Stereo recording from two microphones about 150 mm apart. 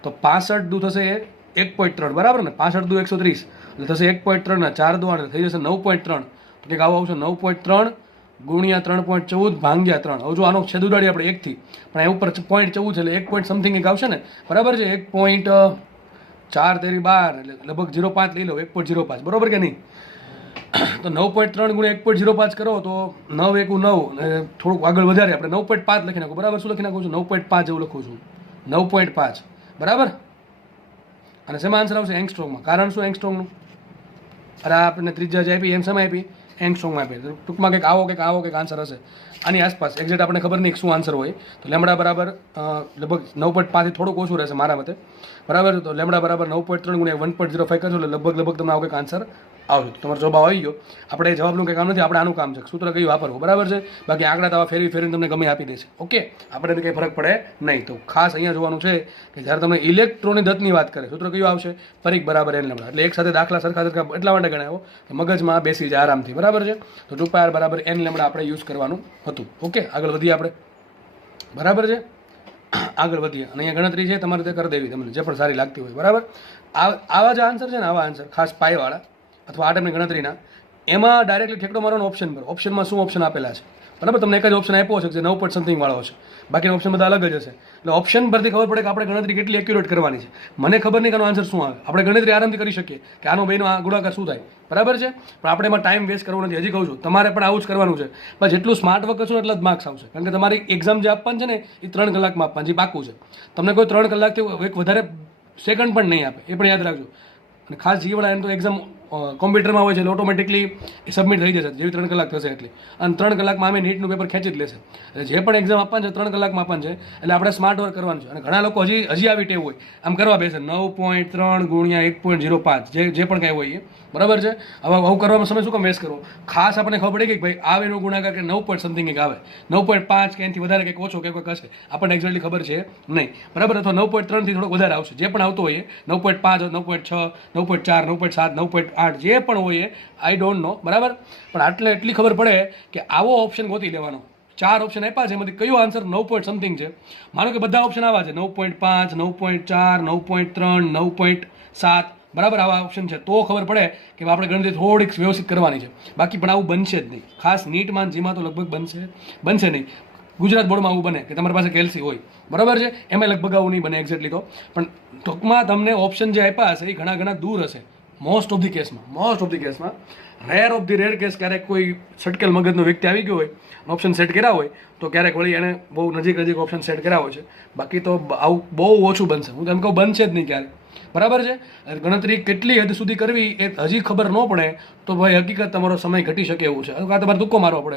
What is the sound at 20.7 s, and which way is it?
A man's voice, 30° right (ahead or behind).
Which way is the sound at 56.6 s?
15° right (ahead or behind).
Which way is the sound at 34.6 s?
25° right (ahead or behind).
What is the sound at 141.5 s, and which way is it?
A man's voice, 30° right (ahead or behind).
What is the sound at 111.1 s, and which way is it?
A man's voice, 35° right (ahead or behind).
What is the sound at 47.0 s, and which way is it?
Speech, 30° right (ahead or behind).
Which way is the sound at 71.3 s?
25° right (ahead or behind).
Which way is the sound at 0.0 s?
25° right (ahead or behind).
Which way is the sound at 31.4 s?
25° right (ahead or behind).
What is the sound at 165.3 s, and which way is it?
Speech, 35° right (ahead or behind).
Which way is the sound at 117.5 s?
35° right (ahead or behind).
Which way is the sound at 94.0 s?
30° right (ahead or behind).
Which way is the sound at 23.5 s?
25° right (ahead or behind).